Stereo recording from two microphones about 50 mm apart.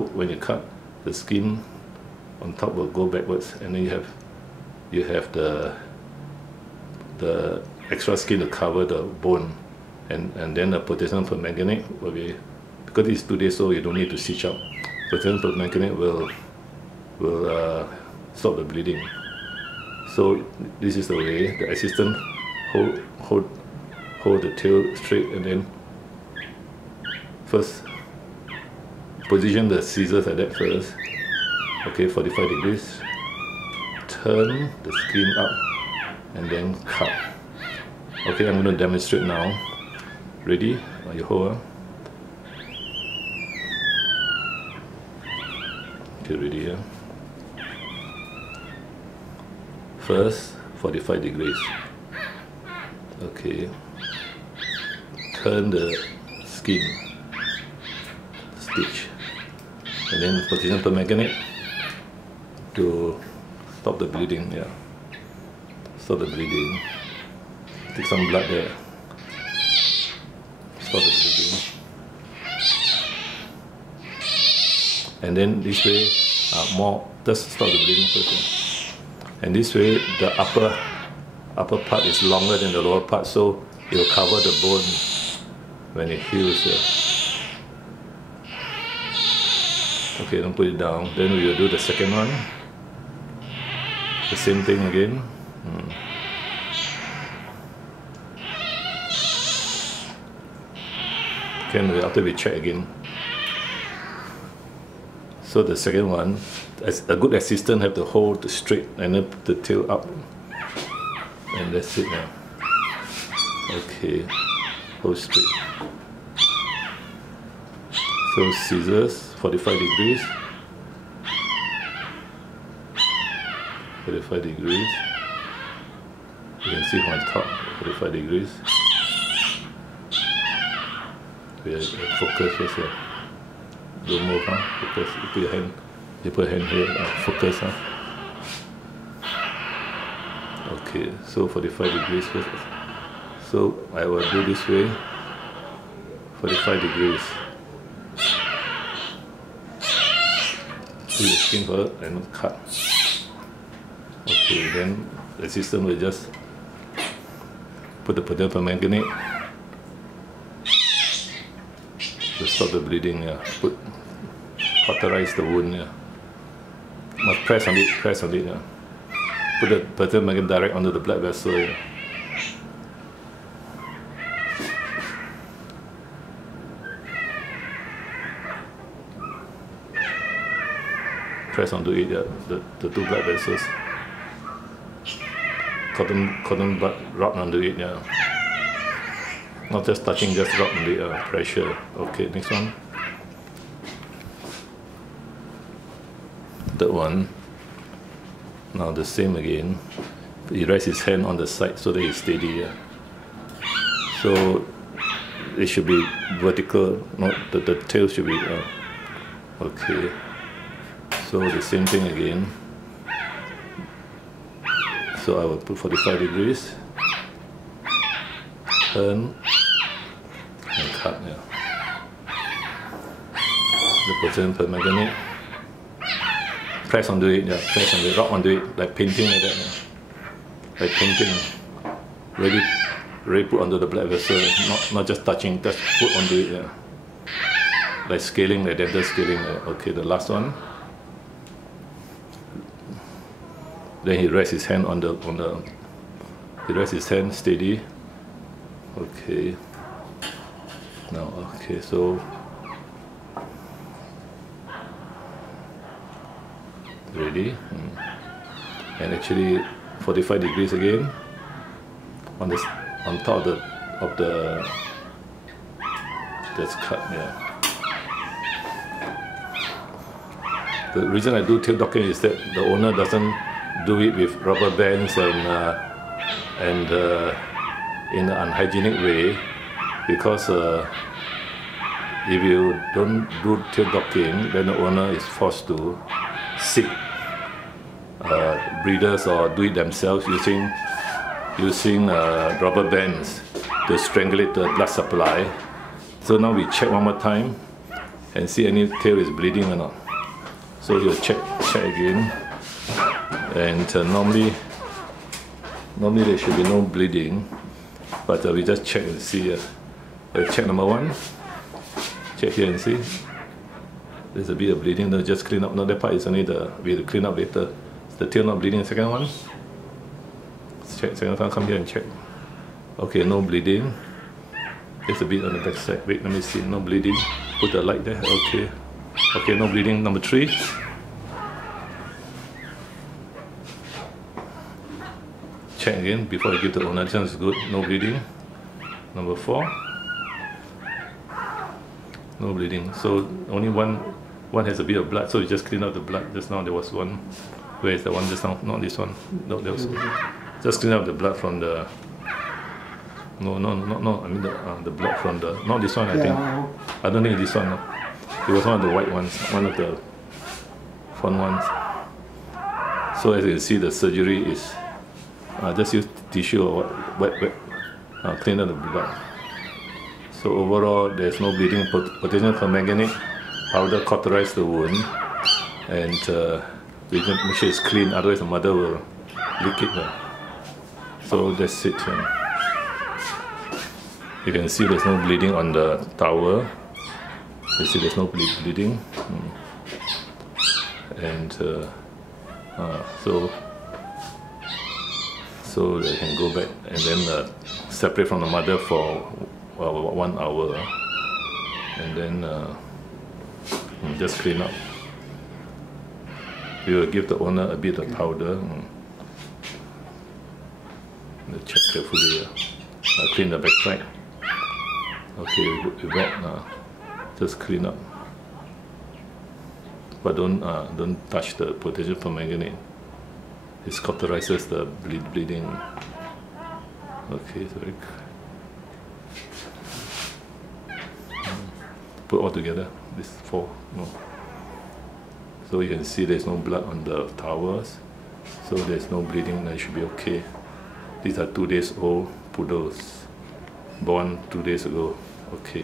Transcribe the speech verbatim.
When you cut, the skin on top will go backwards, and then you have you have the the extra skin to cover the bone, and and then the potassium permanganate will be, because it's two days old, you don't need to stitch out. Potassium permanganate will will uh, stop the bleeding. So this is the way the assistant hold hold hold the tail straight, and then first position the scissors like that first. Okay, forty-five degrees. Turn the skin up and then cut. Okay, I'm going to demonstrate now. Ready? You hold. Okay, ready. Yeah? First, forty-five degrees. Okay. Turn the skin. Stitch. And then potassium permanganate to stop the bleeding. Yeah. Stop the bleeding. Take some blood there. Stop the bleeding. And then this way, uh, more, just stop the bleeding first. And this way, the upper upper part is longer than the lower part, so it will cover the bone when it heals. Yeah. Okay, don't put it down. Then we will do the second one. The same thing again. Hmm. Okay, after we check again. So the second one, as a good assistant have to hold the straight and then put the tail up. And that's it now. Okay, hold straight. So scissors, forty-five degrees. forty-five degrees. You can see from the top, forty-five degrees. We are focus first here. Don't move, huh? Focus. You put your hand. You put your hand here. Uh, focus, huh? Okay. So forty-five degrees first. So I will do this way. forty-five degrees. Put your skin forward and cut. Okay. Then the system will just put the potassium permanganate to stop the bleeding. Yeah. Put cauterize the wound. Yeah. Must press on it. Press on it. Yeah. Put the potassium permanganate direct onto the blood vessel. Yeah. Press onto it. Yeah. The the two blood vessels. Cotton cotton bud rub onto it. Yeah. Not just touching, just rub on the uh, pressure. Okay, next one. Third one. Now the same again. He rests his hand on the side so that he's steady. Yeah. So it should be vertical. Not the the tail should be. Uh, okay. So the same thing again. So I will put forty-five degrees. Turn. And cut, yeah. The potassium permanganate. Press onto it, yeah. Press onto it, rub onto it, like painting like that. Yeah. Like painting. Ready, ready put onto the blood vessel. Not not just touching, just put onto it, yeah. Like scaling, like dental scaling. Yeah. Okay, the last one. Then he rests his hand on the on the. He rests his hand steady. Okay. Now, okay, so ready, and actually forty-five degrees again on this on top of the of the that's cut. Yeah. The reason I do tail docking is that the owner doesn't do it with rubber bands and uh, and uh, in an unhygienic way, because uh, if you don't do tail docking, then the owner is forced to seek uh, breeders or do it themselves using using uh, rubber bands to strangulate the blood supply. So now we check one more time and see any tail is bleeding or not. So you'll check check again, and uh, normally normally there should be no bleeding, but uh, we just check and see. Uh, uh, check number one. Check here and see. There's a bit of bleeding. No, just clean up. No, that part is only the we have to clean up later. Is the tail not bleeding? Second one. Let's check. Second one. Come here and check. Okay, no bleeding. There's a bit on the back side. Wait, let me see. No bleeding. Put the light there. Okay. Okay, no bleeding. Number three. Check again before I give the owner. This one is good. No bleeding. Number four. No bleeding. So only one one has a bit of blood. So you just clean out the blood. Just now there was one. Where is the one just now? Not this one. No, there was. Just clean out the blood from the. No, no, no, no. I mean the uh, the blood from the. Not this one. I think. I don't think this one. No. It was one of the white ones. One of the fun ones. So as you can see, the surgery is. Uh, just use tissue or what, wet, wet, uh, clean out the blood. So overall, there's no bleeding. Pot potassium permanganate powder cauterized the wound, and uh, we can make sure it's clean. Otherwise, the mother will leak it. Uh. So that's it. Uh. You can see there's no bleeding on the towel. You see there's no ble bleeding, mm. and uh, uh, so. So they can go back and then uh, separate from the mother for well, one hour, and then uh, just clean up. We will give the owner a bit of powder. Check carefully. Uh, clean the backside. Okay, we wet. Uh, just clean up, but don't uh, don't touch the potassium permanganate. It cauterizes the bleed, bleeding. Okay, sorry. Put all together. This four. No. So you can see there's no blood on the towels. So there's no bleeding. That should be okay. These are two days old poodles, born two days ago. Okay.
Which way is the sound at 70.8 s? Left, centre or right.
Centre.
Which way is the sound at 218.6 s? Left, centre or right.
Left.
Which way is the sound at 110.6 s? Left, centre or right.
Centre.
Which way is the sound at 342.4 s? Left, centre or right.
Centre.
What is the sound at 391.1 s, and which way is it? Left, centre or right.
Speech, centre.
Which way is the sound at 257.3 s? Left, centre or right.
Centre.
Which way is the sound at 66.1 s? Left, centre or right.
Centre.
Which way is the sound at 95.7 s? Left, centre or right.
Centre.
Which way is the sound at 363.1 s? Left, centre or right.
Centre.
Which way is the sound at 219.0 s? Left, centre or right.
Centre.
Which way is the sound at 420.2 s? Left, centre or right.
Centre.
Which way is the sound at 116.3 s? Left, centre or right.
Centre.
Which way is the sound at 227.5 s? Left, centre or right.
Centre.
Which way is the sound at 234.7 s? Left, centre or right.
Centre.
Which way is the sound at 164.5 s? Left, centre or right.
Centre.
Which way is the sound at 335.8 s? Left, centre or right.
Centre.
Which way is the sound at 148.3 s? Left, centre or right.
Centre.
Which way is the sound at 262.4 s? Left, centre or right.
Centre.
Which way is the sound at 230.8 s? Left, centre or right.
Centre.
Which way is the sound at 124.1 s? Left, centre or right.
Centre.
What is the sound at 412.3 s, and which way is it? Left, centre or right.
Speech, centre.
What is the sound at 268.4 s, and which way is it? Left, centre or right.
Dog, centre.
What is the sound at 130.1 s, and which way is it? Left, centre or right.
Cat, centre.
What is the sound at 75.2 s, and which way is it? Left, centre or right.
Speech, centre.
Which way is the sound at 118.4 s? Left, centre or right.
Centre.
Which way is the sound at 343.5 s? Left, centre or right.
Left.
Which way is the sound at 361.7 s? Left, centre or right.
Centre.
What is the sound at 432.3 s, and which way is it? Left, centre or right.
Speech, centre.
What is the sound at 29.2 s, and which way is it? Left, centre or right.
Speech, centre.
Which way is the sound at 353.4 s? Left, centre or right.
Centre.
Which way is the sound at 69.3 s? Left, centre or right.
Centre.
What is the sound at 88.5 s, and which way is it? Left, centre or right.
Cat, centre.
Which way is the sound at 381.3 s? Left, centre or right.
Centre.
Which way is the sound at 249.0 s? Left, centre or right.
Centre.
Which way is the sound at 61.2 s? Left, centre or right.
Centre.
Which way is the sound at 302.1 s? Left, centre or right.
Centre.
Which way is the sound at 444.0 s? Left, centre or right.
Centre.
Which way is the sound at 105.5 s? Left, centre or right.
Centre.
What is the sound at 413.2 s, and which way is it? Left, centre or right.
Cat, centre.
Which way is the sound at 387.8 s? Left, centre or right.
Centre.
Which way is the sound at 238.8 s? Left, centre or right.
Centre.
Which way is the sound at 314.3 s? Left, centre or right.
Centre.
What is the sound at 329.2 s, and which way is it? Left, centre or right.
Speech, centre.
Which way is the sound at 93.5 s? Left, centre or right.
Centre.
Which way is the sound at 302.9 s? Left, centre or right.
Centre.